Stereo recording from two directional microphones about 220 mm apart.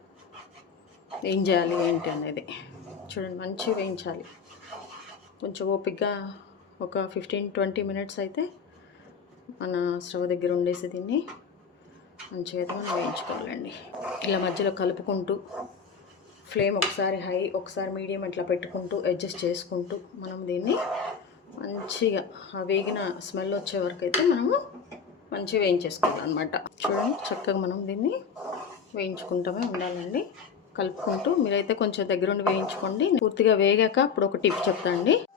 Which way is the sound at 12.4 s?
55° left (ahead or behind).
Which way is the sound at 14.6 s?
50° left (ahead or behind).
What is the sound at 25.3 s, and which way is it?
A woman's voice, 50° left (ahead or behind).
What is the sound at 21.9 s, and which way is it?
A woman's voice, 55° left (ahead or behind).